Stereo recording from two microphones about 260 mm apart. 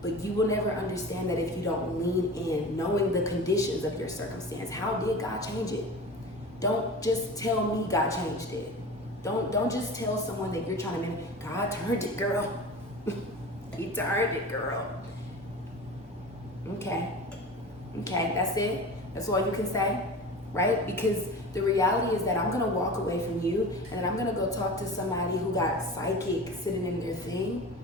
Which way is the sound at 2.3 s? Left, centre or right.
Centre.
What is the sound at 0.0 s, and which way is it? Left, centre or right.
A woman's voice, centre.